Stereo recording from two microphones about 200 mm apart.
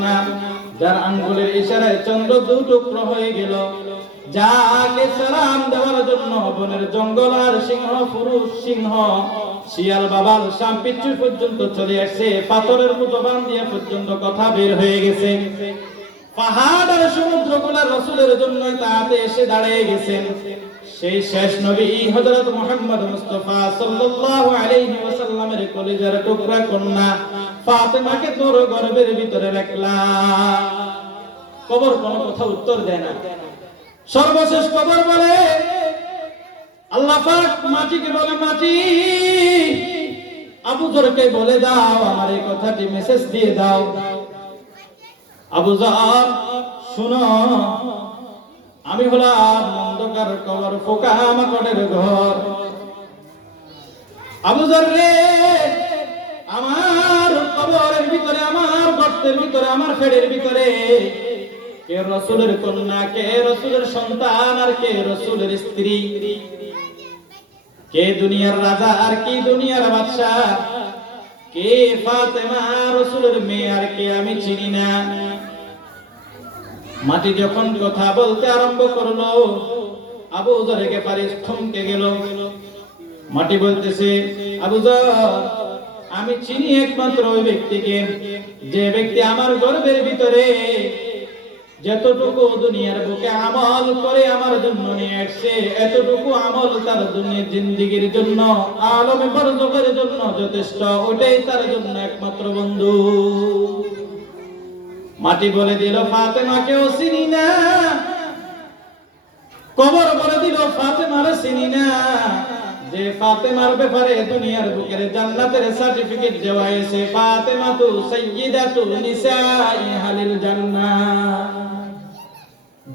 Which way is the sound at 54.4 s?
35° left (ahead or behind).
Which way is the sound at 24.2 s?
35° left (ahead or behind).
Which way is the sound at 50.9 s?
35° left (ahead or behind).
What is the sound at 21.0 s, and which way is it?
A man's voice, 35° left (ahead or behind).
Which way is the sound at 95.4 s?
35° left (ahead or behind).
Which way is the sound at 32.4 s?
35° left (ahead or behind).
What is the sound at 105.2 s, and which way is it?
A man's voice, 35° left (ahead or behind).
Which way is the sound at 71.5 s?
35° left (ahead or behind).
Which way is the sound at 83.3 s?
35° left (ahead or behind).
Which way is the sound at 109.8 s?
35° left (ahead or behind).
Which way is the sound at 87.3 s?
35° left (ahead or behind).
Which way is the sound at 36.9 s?
35° left (ahead or behind).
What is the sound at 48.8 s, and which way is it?
Mantra, 35° left (ahead or behind).